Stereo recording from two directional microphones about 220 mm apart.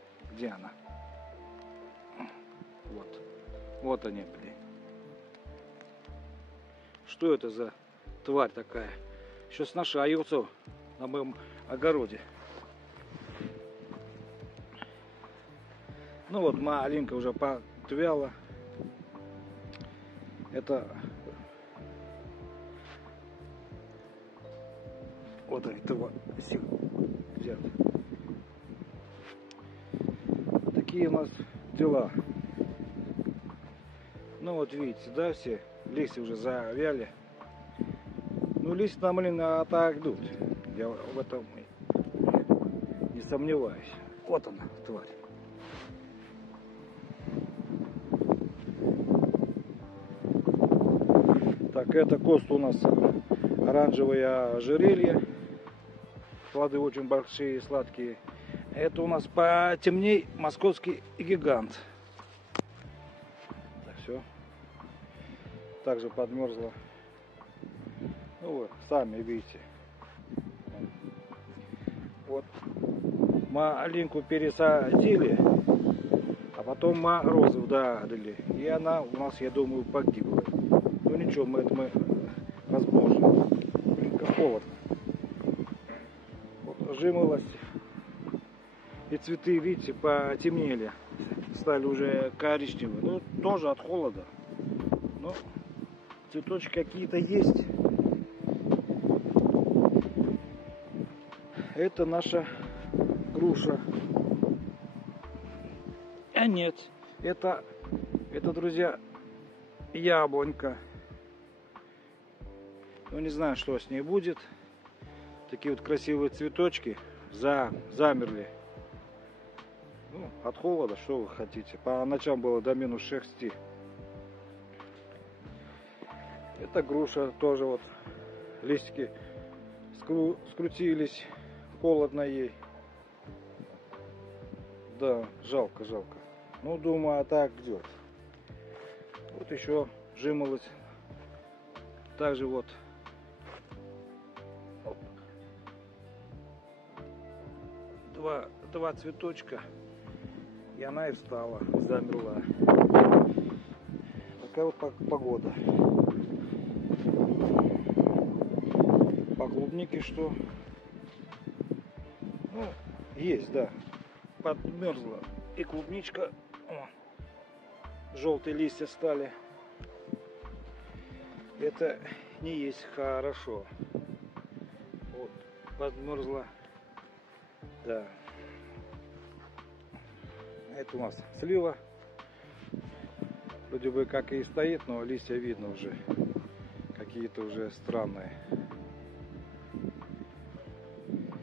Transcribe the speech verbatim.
Где она? Вот. Вот они, блин. Что это за тварь такая? Еще сношаются на моем огороде. Ну вот маленько уже потвяла. Это вот они, этого взят. Такие у нас дела. Ну вот видите, да, все листья уже завяли. Ну листья там, блин, отойдут. Я в этом не сомневаюсь. Вот она, тварь. Так, это кост у нас оранжевое ожерелье. Плоды очень большие, сладкие. Это у нас потемней московский гигант. Так, все. Также подмерзло. Ну вы сами видите. Вот маленькую пересадили, а потом морозы вдали. И она у нас, я думаю, погибла. Ну ничего, мы это мы размножим. Блин, как холодно. Вот жимолость. И цветы, видите, потемнели. Стали уже коричневые. Ну, тоже от холода. Но цветочки какие-то есть. Это наша груша. А нет, это, это, друзья, яблонька. Ну, не знаю, что с ней будет. Такие вот красивые цветочки за, замерли. Ну, от холода, что вы хотите. По ночам было до минус шести. Это груша тоже вот. Листики скру, скрутились. Холодно ей. Да, жалко, жалко. Ну, думаю, а так идет. Вот еще жимолость. Также вот. Оп. Два, два цветочка. И она и встала, замерла. Такая вот погода. По клубнике что? Ну, есть, да. Подмерзла и клубничка. О, желтые листья стали. Это не есть хорошо. Вот, подмерзла. Да. Это у нас слива. Вроде бы как и стоит, но листья видно уже. Какие-то уже странные.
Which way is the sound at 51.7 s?
5° left (ahead or behind).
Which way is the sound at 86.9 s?
10° left (ahead or behind).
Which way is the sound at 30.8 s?
5° left (ahead or behind).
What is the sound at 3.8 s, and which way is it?
Speech, 5° left (ahead or behind).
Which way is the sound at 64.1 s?
5° left (ahead or behind).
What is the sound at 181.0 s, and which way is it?
Speech, 15° left (ahead or behind).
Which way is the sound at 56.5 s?
5° left (ahead or behind).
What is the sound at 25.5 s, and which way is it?
Speech, 10° left (ahead or behind).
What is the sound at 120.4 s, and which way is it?
Speech, 5° left (ahead or behind).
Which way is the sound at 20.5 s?
5° left (ahead or behind).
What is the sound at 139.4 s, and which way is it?
Speech, 10° left (ahead or behind).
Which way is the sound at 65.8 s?
5° left (ahead or behind).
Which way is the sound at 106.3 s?
30° left (ahead or behind).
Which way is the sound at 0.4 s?
5° left (ahead or behind).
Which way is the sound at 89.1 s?
5° left (ahead or behind).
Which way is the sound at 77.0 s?
10° left (ahead or behind).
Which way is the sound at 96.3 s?
5° left (ahead or behind).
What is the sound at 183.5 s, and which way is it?
Speech, 5° left (ahead or behind).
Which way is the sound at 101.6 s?
5° left (ahead or behind).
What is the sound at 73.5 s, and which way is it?
Speech, 5° left (ahead or behind).